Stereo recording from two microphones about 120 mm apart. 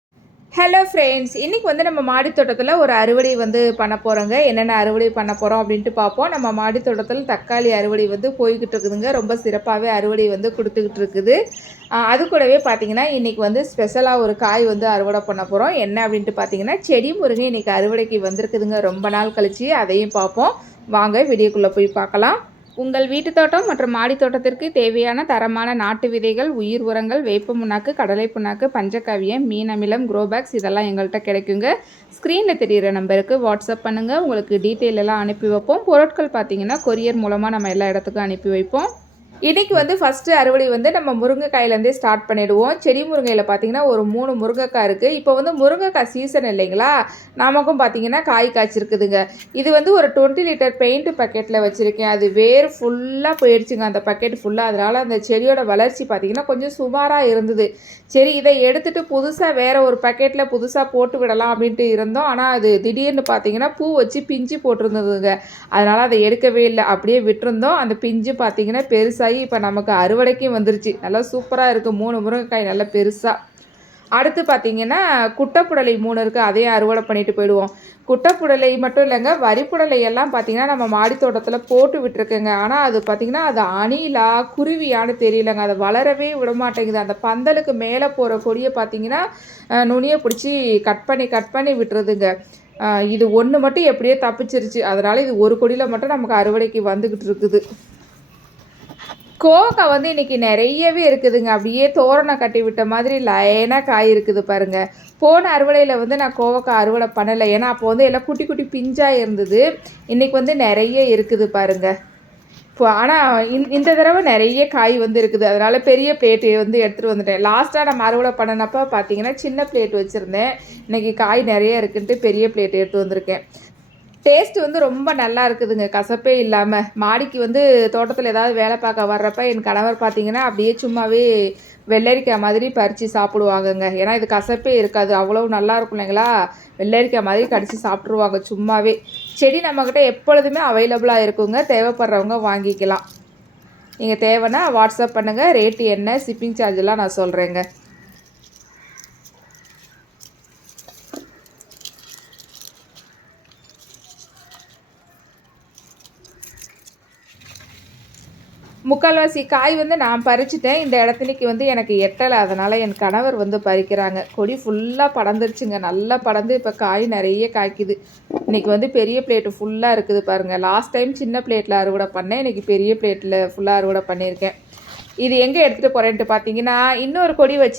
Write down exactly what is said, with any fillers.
Hello friends, இன்றைக்கி வந்து நம்ம மாடி தோட்டத்தில் ஒரு அறுவடை வந்து பண்ண போகிறோங்க. என்னென்ன அறுவடை பண்ண போகிறோம் அப்படின்ட்டு பார்ப்போம். நம்ம மாடி தோட்டத்தில் தக்காளி அறுவடை வந்து போய்கிட்டு இருக்குதுங்க. ரொம்ப சிறப்பாகவே அறுவடை வந்து கொடுத்துக்கிட்டு இருக்குது. அது கூடவே பார்த்திங்கன்னா இன்றைக்கி வந்து ஸ்பெஷலாக ஒரு காய் வந்து அறுவடை பண்ண போகிறோம். என்ன அப்படின்ட்டு பார்த்திங்கன்னா செடி முருங்கை இன்றைக்கி அறுவடைக்கு வந்திருக்குதுங்க. ரொம்ப நாள் கழிச்சு அதையும் பார்ப்போம். வாங்க வீடியோக்குள்ளே போய் பார்க்கலாம். உங்கள் வீட்டு தோட்டம் மற்றும் மாடி தோட்டத்திற்கு தேவையான தரமான நாட்டு விதைகள், உயிர் உரங்கள், வேப்ப புண்ணாக்கு, கடலை புண்ணாக்கு, பஞ்சகாவியம், மீன் அமிலம், குரோபேக்ஸ் இதெல்லாம் எங்கள்கிட்ட கிடைக்குங்க. ஸ்க்ரீனில் தெரிகிற நம்பருக்கு வாட்ஸ்அப் பண்ணுங்கள். உங்களுக்கு டீட்டெயில் எல்லாம் அனுப்பி வைப்போம். பொருட்கள் பார்த்திங்கன்னா கொரியர் மூலமாக நம்ம எல்லா இடத்துக்கும் அனுப்பி வைப்போம். இன்றைக்கி வந்து ஃபஸ்ட்டு அறுவடை வந்து நம்ம முருங்கைக்காயிலேருந்தே ஸ்டார்ட் பண்ணிவிடுவோம். செடி முருங்கையில் பார்த்திங்கன்னா ஒரு மூணு முருங்கைக்காய் இருக்குது. இப்போ வந்து முருங்கைக்காய் சீசன் இல்லைங்களா, நமக்கும் பார்த்திங்கன்னா காய் காய்ச்சிருக்குதுங்க. இது வந்து ஒரு டுவெண்ட்டி லிட்டர் பெயிண்ட்டு பக்கெட்டில் வச்சுருக்கேன். அது வேறு ஃபுல்லாக போயிடுச்சுங்க அந்த பக்கெட் ஃபுல்லாக. அதனால் அந்த செடியோட வளர்ச்சி பார்த்திங்கன்னா கொஞ்சம் சுமாராக இருந்தது. சரி, இதை எடுத்துகிட்டு புதுசாக வேறு ஒரு பக்கெட்டில் புதுசாக போட்டு விடலாம் அப்படின்ட்டு இருந்தோம். ஆனால் அது திடீர்னு பார்த்திங்கன்னா பூ வச்சு பிஞ்சு போட்டிருந்ததுங்க. அதனால் அதை எடுக்கவே இல்லை, அப்படியே விட்டுருந்தோம். அந்த பிஞ்சு பார்த்திங்கன்னா பெருசாக இப்போ நமக்கு அறுவடைக்கும் வந்துருச்சு. நல்லா சூப்பராக இருக்குது. மூணு முருங்கைக்காய் நல்லா பெருசாக. அடுத்து பார்த்திங்கன்னா குட்டைப்புடலை மூணு இருக்குது. அதையும் அறுவடை பண்ணிட்டு போயிடுவோம். குட்டைப்புடலை மட்டும் இல்லைங்க, வரிப்புடலை எல்லாம் பார்த்திங்கன்னா நம்ம மாடி தோட்டத்தில் போட்டு விட்டுருக்குங்க. ஆனால் அது பார்த்திங்கன்னா அது அணிலா குருவியான்னு தெரியலங்க. அதை வளரவே விட மாட்டேங்குது. அந்த பந்தலுக்கு மேலே போகிற கொடியை பார்த்திங்கன்னா நுனியை பிடிச்சி கட் பண்ணி கட் பண்ணி விட்டுறதுங்க. இது ஒன்று மட்டும் எப்படியோ தப்பிச்சிருச்சு. அதனால் இது ஒரு கொடியில் மட்டும் நமக்கு அறுவடைக்கு வந்துக்கிட்டு இருக்குது. கோவக்காய் வந்து இன்றைக்கி நிறையவே இருக்குதுங்க. அப்படியே தோரணை கட்டி விட்ட மாதிரி லைனாக காய் இருக்குது பாருங்கள். போன அறுவடையில் வந்து நான் கோவக்காய் அறுவடை பண்ணலை, ஏன்னா அப்போ வந்து எல்லாம் குட்டி குட்டி பிஞ்சாக இருந்தது. இன்றைக்கி வந்து நிறைய இருக்குது பாருங்கள். இப்போ ஆனால் இந்த தடவை நிறைய காய் வந்து இருக்குது. அதனால் பெரிய பிளேட்டு வந்து எடுத்துகிட்டு வந்துட்டேன். லாஸ்ட்டாக நம்ம அறுவடை பண்ணினப்போ பார்த்திங்கன்னா சின்ன பிளேட் வச்சுருந்தேன். இன்றைக்கி காய் நிறைய இருக்குன்ட்டு பெரிய பிளேட் எடுத்து வந்திருக்கேன். டேஸ்ட் வந்து ரொம்ப நல்லா இருக்குதுங்க, கசப்பே இல்லாமல். மாடிக்கு வந்து தோட்டத்தில் ஏதாவது வேலை பார்க்க வர்றப்ப என் கணவர் பார்த்திங்கன்னா அப்படியே சும்மாவே வெள்ளரிக்காய் மாதிரி பறித்து சாப்பிடுவாங்கங்க. ஏன்னா இது கசப்பே இருக்காது, அவ்வளோ நல்லா இருக்கும் இல்லைங்களா. வெள்ளரிக்காய் மாதிரி கடித்து சாப்பிட்ருவாங்க சும்மாவே. செடி நம்மக்கிட்ட எப்பொழுதுமே அவைலபிளாக இருக்குங்க, தேவைப்படுறவங்க வாங்கிக்கலாம். நீங்கள் தேவைன்னா வாட்ஸ்அப் பண்ணுங்கள். ரேட்டு என்ன, ஷிப்பிங் சார்ஜெல்லாம் நான் சொல்கிறேங்க. முக்கால்வாசி காய் வந்து நான் பறிச்சுட்டேன். இந்த இடத்துலைக்கு வந்து எனக்கு எட்டலை, அதனால் என் கணவர் வந்து பறிக்கிறாங்க. கொடி ஃபுல்லாக படந்துருச்சுங்க, நல்லா படந்து இப்போ காய் நிறைய காய்க்குது. இன்றைக்கி வந்து பெரிய பிளேட்டு ஃபுல்லாக இருக்குது பாருங்கள். லாஸ்ட் டைம் சின்ன பிளேட்டில் அறுவடை பண்ணேன், இன்றைக்கி பெரிய பிளேட்டில் ஃபுல்லாக அறுவடை பண்ணியிருக்கேன். இது எங்கே எடுத்துகிட்டு போகிறேன்ட்டு பார்த்தீங்கன்னா இன்னொரு கொடி வச்சு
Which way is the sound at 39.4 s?
25° right (ahead or behind).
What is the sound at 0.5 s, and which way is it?
A woman's voice, 20° right (ahead or behind).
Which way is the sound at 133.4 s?
25° right (ahead or behind).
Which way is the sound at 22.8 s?
10° right (ahead or behind).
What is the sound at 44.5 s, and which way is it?
A woman's voice, 25° right (ahead or behind).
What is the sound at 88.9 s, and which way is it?
A woman's voice, 25° right (ahead or behind).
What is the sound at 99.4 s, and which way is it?
A woman's voice, 25° right (ahead or behind).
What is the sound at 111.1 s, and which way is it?
A woman's voice, 25° right (ahead or behind).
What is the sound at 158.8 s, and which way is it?
Speech, 20° right (ahead or behind).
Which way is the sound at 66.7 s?
25° right (ahead or behind).